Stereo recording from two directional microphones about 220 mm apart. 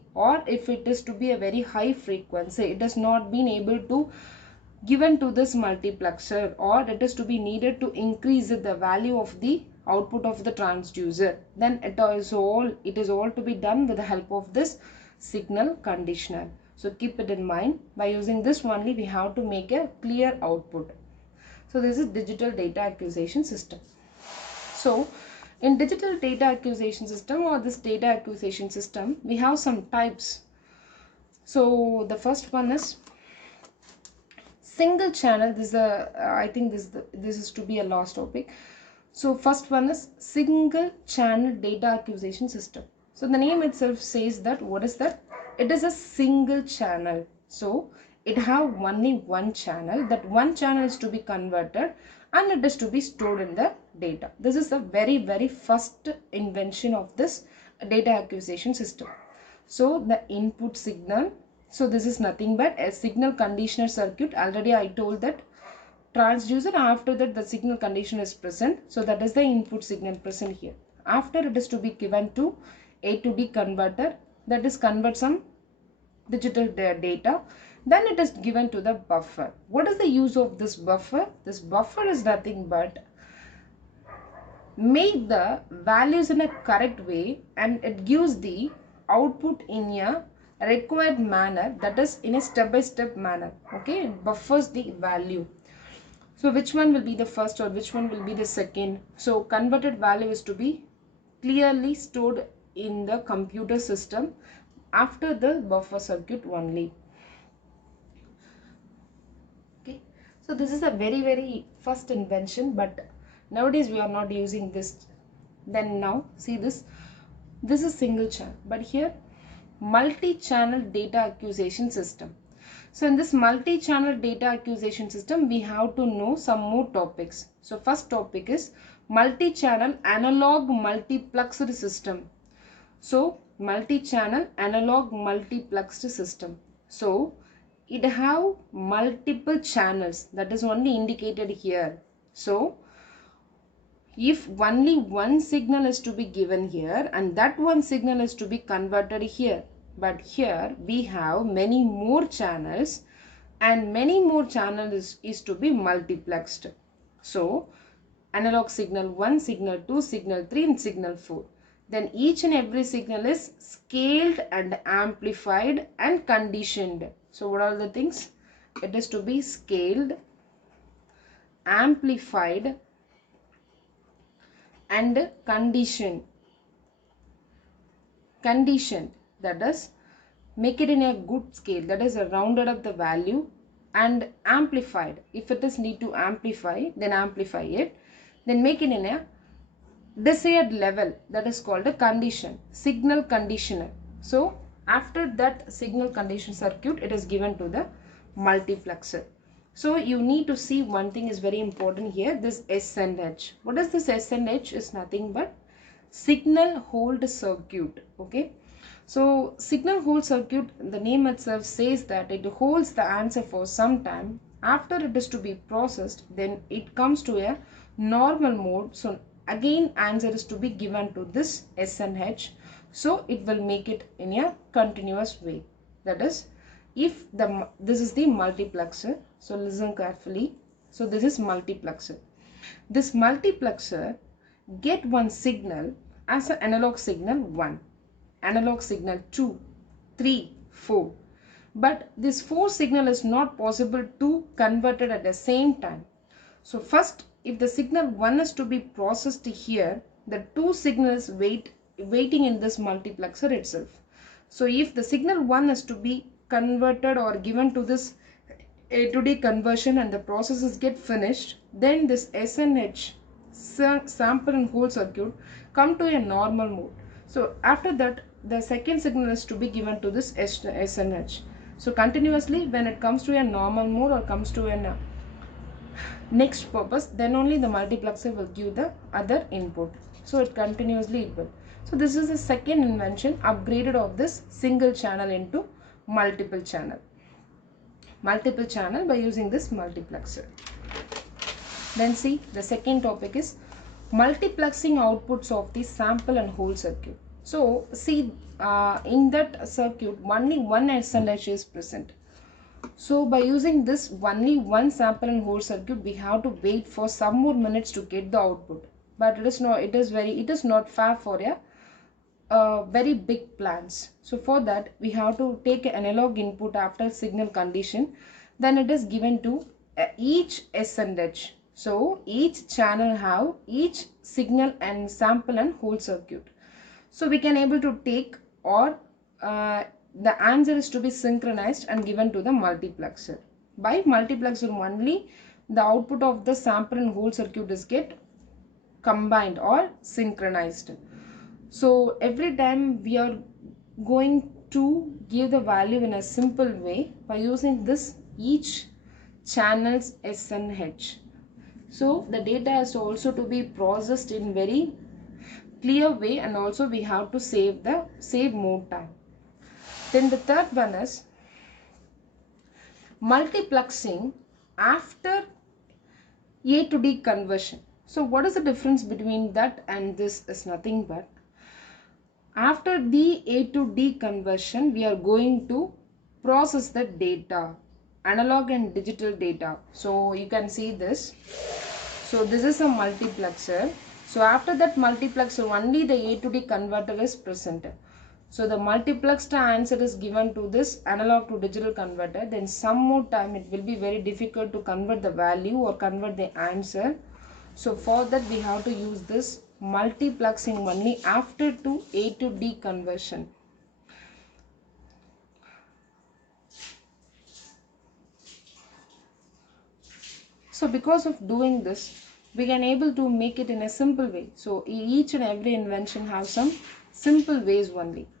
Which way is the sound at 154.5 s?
45° left (ahead or behind).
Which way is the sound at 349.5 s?
50° left (ahead or behind).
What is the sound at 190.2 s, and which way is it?
A woman's voice, 40° left (ahead or behind).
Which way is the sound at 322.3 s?
45° left (ahead or behind).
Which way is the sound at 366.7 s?
40° left (ahead or behind).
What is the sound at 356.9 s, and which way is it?
Speech, 50° left (ahead or behind).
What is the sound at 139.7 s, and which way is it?
A woman's voice, 45° left (ahead or behind).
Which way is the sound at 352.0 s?
50° left (ahead or behind).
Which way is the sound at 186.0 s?
40° left (ahead or behind).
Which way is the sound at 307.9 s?
45° left (ahead or behind).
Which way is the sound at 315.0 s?
40° left (ahead or behind).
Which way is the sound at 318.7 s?
45° left (ahead or behind).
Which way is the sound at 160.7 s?
40° left (ahead or behind).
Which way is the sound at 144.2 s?
40° left (ahead or behind).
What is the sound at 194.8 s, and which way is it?
A woman's voice, 50° left (ahead or behind).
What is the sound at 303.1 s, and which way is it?
A woman's voice, 45° left (ahead or behind).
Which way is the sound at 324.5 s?
50° left (ahead or behind).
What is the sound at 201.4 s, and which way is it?
A woman's voice, 40° left (ahead or behind).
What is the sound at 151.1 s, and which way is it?
Speech, 40° left (ahead or behind).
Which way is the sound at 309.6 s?
50° left (ahead or behind).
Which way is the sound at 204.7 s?
45° left (ahead or behind).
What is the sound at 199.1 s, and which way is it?
A woman's voice, 45° left (ahead or behind).